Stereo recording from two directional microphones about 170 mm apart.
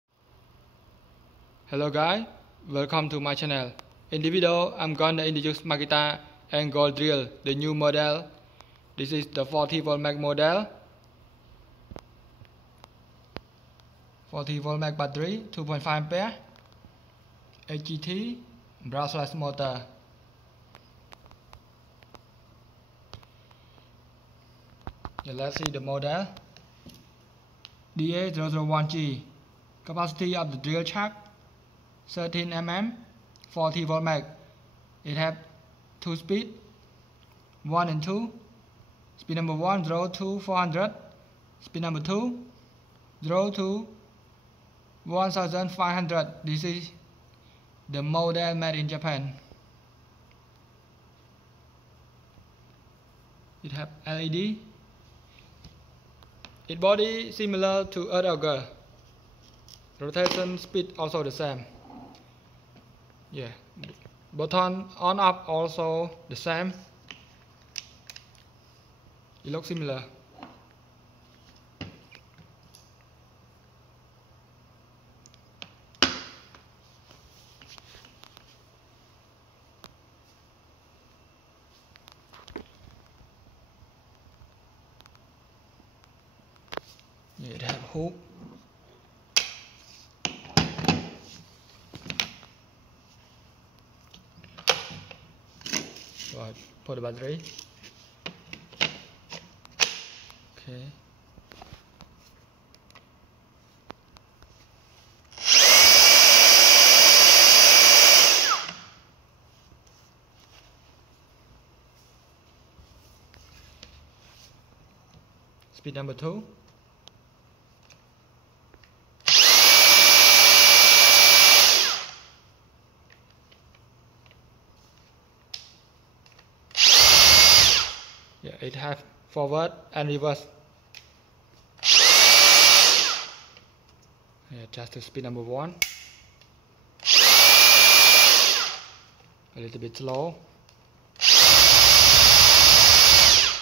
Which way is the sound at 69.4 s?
5° left (ahead or behind).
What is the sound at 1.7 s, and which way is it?
A man's voice, 15° left (ahead or behind).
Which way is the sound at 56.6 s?
5° left (ahead or behind).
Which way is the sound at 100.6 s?
10° left (ahead or behind).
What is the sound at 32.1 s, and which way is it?
A man's voice, 10° left (ahead or behind).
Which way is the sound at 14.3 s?
10° left (ahead or behind).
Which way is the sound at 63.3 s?
5° left (ahead or behind).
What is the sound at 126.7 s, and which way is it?
Drill, 5° right (ahead or behind).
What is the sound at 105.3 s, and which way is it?
Drill, 20° left (ahead or behind).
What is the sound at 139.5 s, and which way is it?
Speech, 5° right (ahead or behind).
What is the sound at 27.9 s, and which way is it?
A man's voice, 5° left (ahead or behind).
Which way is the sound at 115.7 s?
5° left (ahead or behind).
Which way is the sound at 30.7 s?
5° left (ahead or behind).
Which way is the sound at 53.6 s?
10° left (ahead or behind).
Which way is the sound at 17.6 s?
10° left (ahead or behind).